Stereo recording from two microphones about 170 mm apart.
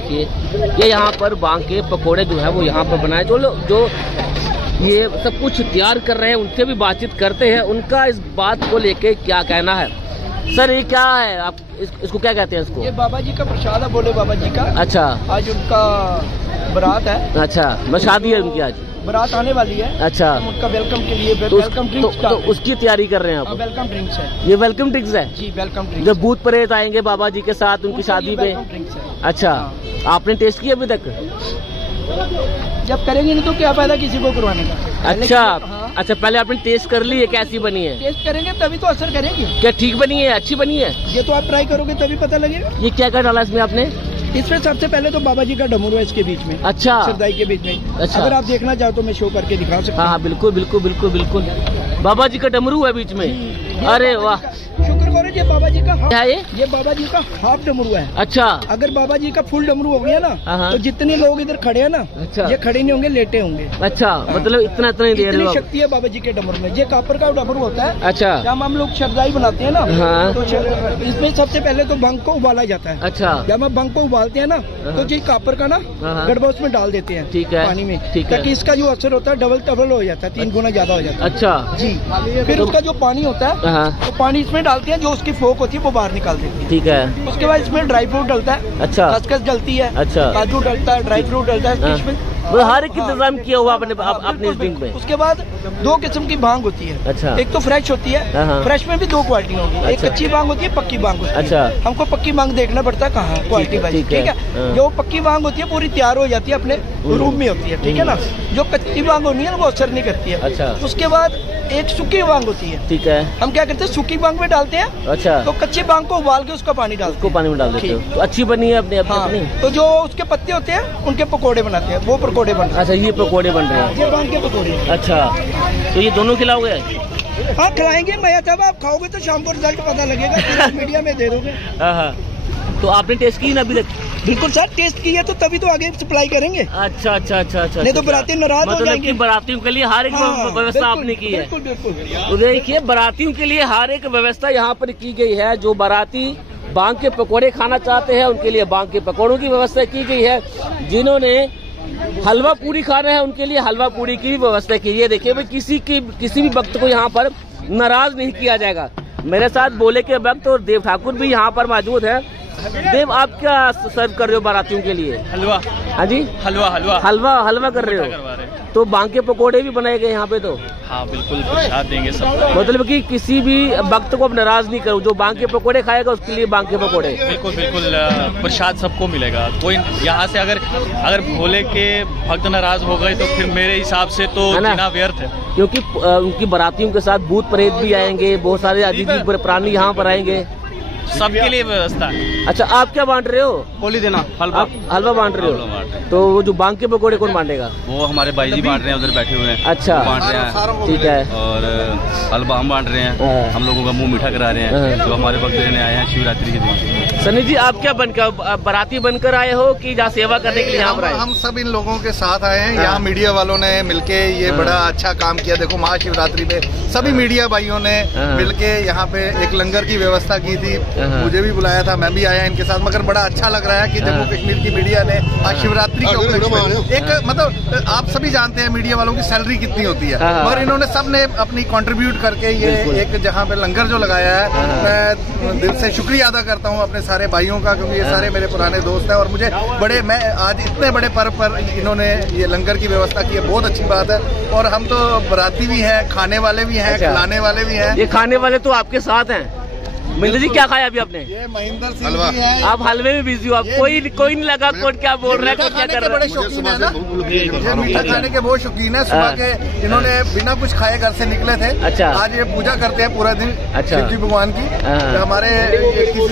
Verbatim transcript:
ये यहाँ पर बांग के पकोड़े जो है वो यहाँ पर बनाए, जो लोग जो ये सब कुछ तैयार कर रहे हैं उनसे भी बातचीत करते हैं, उनका इस बात को लेके क्या कहना है। सर ये क्या है, आप इस, इसको क्या कहते हैं? इसको ये बाबा जी का प्रसाद है, बोले बाबा जी का। अच्छा, आज उनका बारात है। अच्छा, मैं शादी है उनकी, आज बारात आने वाली है। अच्छा, उनका वेलकम के लिए तो वेलकम ड्रिंक्स तो, तो उसकी तैयारी कर रहे हैं आप? वेलकम ड्रिंक्स है ये, वेलकम ड्रिंक्स है जी, वेलकम ड्रिंक्स। जब भूत प्रेत आएंगे बाबा जी के साथ उनकी शादी पे। अच्छा, आपने टेस्ट किया अभी तक? जब करेंगे नहीं तो क्या फायदा किसी को करवाने का। अच्छा, हाँ। अच्छा, पहले आपने टेस्ट कर ली है कैसी बनी है? टेस्ट करेंगे तभी तो असर करेगी। क्या ठीक बनी है, अच्छी बनी है? ये तो आप ट्राई करोगे तभी पता लगेगा। ये क्या क्या डाला इसमें आपने? इसमें सबसे पहले तो बाबा जी का डमरू है इसके बीच में। अच्छा, सरदाई के बीच में। अच्छा, अगर आप देखना चाहो तो मैं शो करके दिखा सकता हूँ। हाँ बिल्कुल बिल्कुल बिल्कुल बिल्कुल, बाबा जी का डमरू है बीच में। अरे वाह, शुक्र करो, ये बाबा जी का है, ये ये बाबा जी का हाफ डमरू है। अच्छा, अगर बाबा जी का फुल डमरू हो गया ना तो जितने लोग इधर खड़े हैं ना, अच्छा, ये खड़े नहीं होंगे, लेटे होंगे। अच्छा, मतलब इतना इतना ही देर में शक्ति है बाबा जी के डमरू में। ये कापर का डमरू होता है। अच्छा, जब हम लोग शरदाई बनाते हैं ना, तो इसमें सबसे पहले तो भंग को उबाला जाता है। अच्छा, जब हम भंग को उबालते हैं ना तो ये कापर का ना गड़बा उसमें डाल देते हैं, ठीक है, पानी में, ताकि इसका जो असर होता है डबल डबल हो जाता है, तीन गुना ज्यादा हो जाता है। अच्छा जी, फिर उसका जो पानी होता है तो पानी इसमें डालते हैं, जो उसकी फोक होती है वो बाहर निकाल देते हैं। ठीक है, उसके बाद इसमें ड्राई फ्रूट डलता है। अच्छा, खसखस डलती है। अच्छा, काजू डलता है, ड्राई फ्रूट डलता है, किशमिश, हर एक इंतजाम किया हुआ आपने अपने इस ड्रिंक में। उसके बाद दो किस्म की भांग होती है। अच्छा, एक तो फ्रेश होती है, फ्रेश में भी दो क्वालिटी होगी, एक कच्ची भांग होती है, पक्की भांग होती है। अच्छा, हमको पक्की भांग देखना पड़ता है कहाँ क्वालिटी वाइज, ठीक है। जो पक्की भांग होती है पूरी तैयार हो जाती है, अपने रूम में होती है, ठीक है ना। जो कच्ची भांग होनी है वो असर नहीं करती है। अच्छा, उसके बाद एक सूखी भांग होती है, ठीक है। हम क्या करते हैं, सूखी भांग में डालते हैं। अच्छा, तो कच्ची भांग को उबाल के उसका पानी डालते हैं, पानी में डाल देते हैं, तो अच्छी बनी है अपने अपनी। तो जो उसके पत्ते होते हैं उनके पकौड़े बनाते हैं, वो पकौड़े बनते हैं। अच्छा, ये पकौड़े बन रहे हैं, ये भांग के पकौड़े। अच्छा, तो ये दोनों खिलाओगे? हाँ खिलाएंगे, मैं जब आप खाओगे तो शाम को रिजल्ट पता लगेगा, मीडिया में दे दोगे। तो आपने टेस्ट की ना अभी तक? बिल्कुल सर, टेस्ट की है तो तभी तो आगे सप्लाई करेंगे। अच्छा अच्छा अच्छा अच्छा, नहीं तो बाराती नाराज हो जाएंगे। बारातियों के लिए हर एक व्यवस्था आपने की है? बिल्कुल बिल्कुल। तो देखिए, बारातियों के लिए हर एक व्यवस्था यहाँ पर की गई है। जो बाराती बांग के पकौड़े खाना चाहते हैं उनके लिए बांग के पकौड़ों की व्यवस्था की गई है। जिन्होंने हलवा पूरी खाना है उनके लिए हलवा पूरी की भी व्यवस्था की है। देखिए भाई, किसी की किसी भी वक्त को यहाँ पर नाराज नहीं किया जाएगा। मेरे साथ बोले के वक्त और देव ठाकुर भी यहाँ पर मौजूद है। देव, आप क्या सर्व कर रहे हो बारातियों के लिए? हलवा। हाँ जी, हलवा हलवा हलवा हलवा कर रहे हो। तो बांग के पकोड़े भी बनाए गए यहाँ पे? तो हाँ बिल्कुल, प्रसाद देंगे सब। मतलब कि किसी भी वक्त को अब नाराज नहीं करो, जो बांग के पकोड़े खाएगा उसके लिए बांग के पकोड़े। बिल्कुल बिल्कुल, प्रसाद सबको मिलेगा। कोई यहाँ से अगर अगर भोले के भक्त नाराज हो गए तो फिर मेरे हिसाब से तो जीना व्यर्थ है। क्योंकि उनकी बारातियों के साथ भूत प्रेत भी आएंगे, बहुत सारे अजीब प्राणी यहाँ पर आएंगे, सबके लिए व्यवस्था है। अच्छा, आप क्या बांट रहे हो? कोली देना, हलवा हलवा बांट रहे हो। तो वो जो बांग के पकोड़े कौन बांटेगा? वो हमारे भाई जी बांट रहे हैं, उधर बैठे हुए हैं। अच्छा, बांट रहे हैं, ठीक है। और हलवा हम बांट रहे हैं, हम लोगों का मुंह मीठा करा रहे हैं, जो हमारे भक्त लेने आए हैं शिवरात्रि के दिन। सनी जी, आप क्या बनकर बाराती बनकर आए हो कि जहाँ सेवा करने के लिए यहाँ पर आए? हम सब इन लोगों के साथ आए हैं। यहाँ मीडिया वालों ने मिलके ये बड़ा अच्छा काम किया। देखो, महाशिवरात्रि पे सभी मीडिया भाइयों ने मिलके यहाँ पे एक लंगर की व्यवस्था की थी। मुझे भी बुलाया था, मैं भी आया इनके साथ। मगर बड़ा अच्छा लग रहा है कि जम्मू कश्मीर की मीडिया ने आज शिवरात्रि के उपलक्ष्य एक, मतलब आप सभी जानते हैं मीडिया वालों की सैलरी कितनी होती है, मगर इन्होंने सब ने अपनी कंट्रीब्यूट करके ये एक जहाँ पे लंगर जो लगाया है, मैं दिल से शुक्रिया अदा करता हूँ अपने सारे भाइयों का, क्योंकि ये सारे मेरे पुराने दोस्त हैं। और मुझे बड़े, मैं आज इतने बड़े पर्व पर इन्होंने ये लंगर की व्यवस्था की है, बहुत अच्छी बात है। और हम तो बराती भी हैं, खाने वाले भी हैं, खिलाने वाले भी हैं। ये खाने वाले तो आपके साथ हैं। महेंद्र जी, क्या खाया अभी आपने? ये महेंद्र सिंह जी हैं। आप हलवे में बिजी हो, आप कोई कोई नहीं लगा कौन क्या बोल रहा है, क्या कर रहा है? बड़े शौकीन है ना, ये मीठा खाने के बहुत शौकीन है। सुबह के इन्होंने बिना कुछ खाए घर से निकले थे। अच्छा, आज ये पूजा करते हैं पूरा दिन शिव जी भगवान की। हमारे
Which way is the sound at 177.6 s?
5° left (ahead or behind).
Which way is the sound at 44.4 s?
60° left (ahead or behind).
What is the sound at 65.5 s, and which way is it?
Speech, 80° left.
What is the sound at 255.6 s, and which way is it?
A man's voice, 30° right (ahead or behind).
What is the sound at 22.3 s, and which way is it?
Speech, 20° left (ahead or behind).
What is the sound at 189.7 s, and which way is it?
Speech, 5° left (ahead or behind).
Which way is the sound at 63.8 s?
10° right (ahead or behind).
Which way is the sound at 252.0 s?
5° right (ahead or behind).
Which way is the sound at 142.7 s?
20° right (ahead or behind).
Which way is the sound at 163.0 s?
15° right (ahead or behind).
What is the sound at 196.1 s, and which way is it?
Speech, 15° right (ahead or behind).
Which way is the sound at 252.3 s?
30° right (ahead or behind).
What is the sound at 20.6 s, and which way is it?
Speech, centre (ahead or behind).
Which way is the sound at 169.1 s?
15° right (ahead or behind).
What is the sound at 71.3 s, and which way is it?
Speech, 60° left (ahead or behind).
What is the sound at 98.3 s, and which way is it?
Speech, 10° right (ahead or behind).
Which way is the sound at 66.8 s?
85° left.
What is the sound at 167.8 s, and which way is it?
Speech, 10° left (ahead or behind).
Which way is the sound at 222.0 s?
10° right (ahead or behind).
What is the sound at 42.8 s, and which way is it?
Speech, 20° right (ahead or behind).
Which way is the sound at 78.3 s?
90° left.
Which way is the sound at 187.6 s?
60° right (ahead or behind).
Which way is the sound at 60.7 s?
55° left (ahead or behind).